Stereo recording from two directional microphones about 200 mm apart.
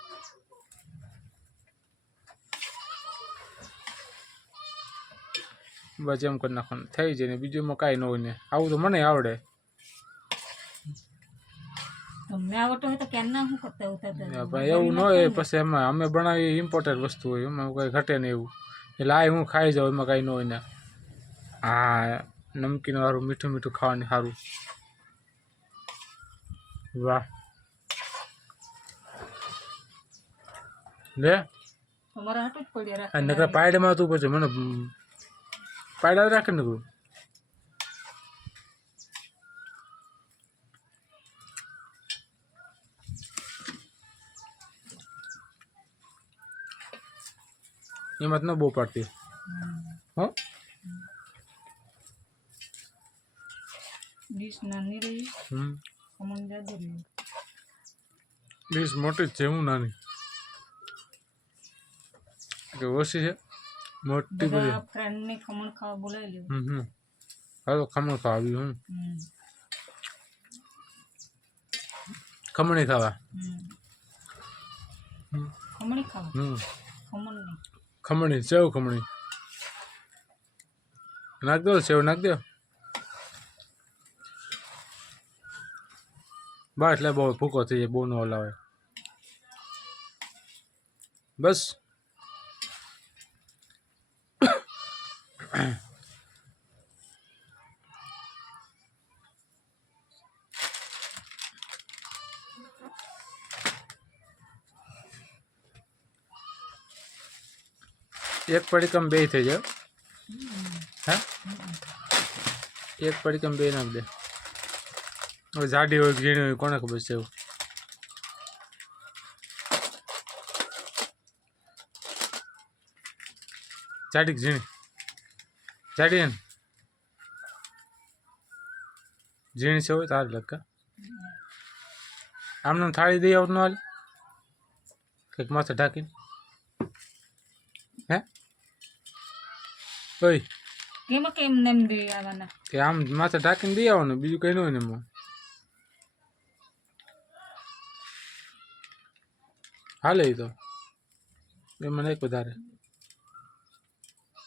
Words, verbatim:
બસ એમ કરી નાખવાનું થઈ જાય ને બીજું એમાં કાંઈ ન હોય ને આવું તો મને આવડે તમને આવડતો હોય તો કેમ ના હું કરતા હોતા ભાઈ એવું ન હોય પછી એમાં અમે બનાવી ઇમ્પોર્ટન્ટ વસ્તુ હોય એમાં કંઈ ઘટે ને એવું એટલે આ હું ખાઈ જાઉં એમાં કાંઈ ન હોય ને હા નમકીન વાળું મીઠું મીઠું ખાવાની સારું વાહ લે તમારા હાથ જ પડ્યા નકર પાયડમાં તું પછી મને પાયડા રાખે ને તું એમાં ન બહુ પાડતી હો ડીશ નાની રહી હમ કમન જાદુ રહી ડીશ મોટી જ છે હું નાની કે ઓછી છે મોટી બધી ફ્રેન્ડ ને ખમણ ખાવા બોલાવી લ્યો હમ હમ હાલો ખમણ ખાવા આવ્યું હું ખમણી ખાવા ખમણી ખાવા હમ ખમણ નહીં ખમણી સેવ ખમણી નાખ દો સેવ નાખ દો બસ એટલે બહુ ભૂકો થઈ જાય બહુ ન હલાવે બસ એક પડીકમ બે થઈ જાય હા એક પડીકમ બે નાખ દે હવે જાડી હોય ઝીણી હોય કોને ખબર છે એવું જાડી ઝીણી જાડી ને ઝીણી છે હોય તારે લગા આમને થાળી દઈ આવતું હાલ કંઈક માથે ઢાંકીને હે ઓય કેમ કેમ નેમ દઈ આવવાના કે આમ માથે ઢાંકીને દઈ આવવાનું બીજું કંઈ ન હોય ને એમાં હાલે તો એ મને એક વધારે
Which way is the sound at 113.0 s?
5° right (ahead or behind).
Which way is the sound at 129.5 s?
5° right (ahead or behind).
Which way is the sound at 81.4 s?
Centre (ahead or behind).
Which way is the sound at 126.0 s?
5° right (ahead or behind).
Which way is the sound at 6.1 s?
Centre (ahead or behind).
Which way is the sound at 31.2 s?
5° right (ahead or behind).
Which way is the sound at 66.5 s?
Centre (ahead or behind).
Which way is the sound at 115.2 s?
5° right (ahead or behind).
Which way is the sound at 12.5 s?
25° right (ahead or behind).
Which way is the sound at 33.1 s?
10° right (ahead or behind).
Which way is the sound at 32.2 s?
25° right (ahead or behind).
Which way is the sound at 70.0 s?
5° right (ahead or behind).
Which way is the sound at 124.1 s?
5° right (ahead or behind).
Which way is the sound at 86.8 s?
Centre (ahead or behind).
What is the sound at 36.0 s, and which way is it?
A man's voice, 5° right (ahead or behind).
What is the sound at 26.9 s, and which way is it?
A man's voice, 5° right (ahead or behind).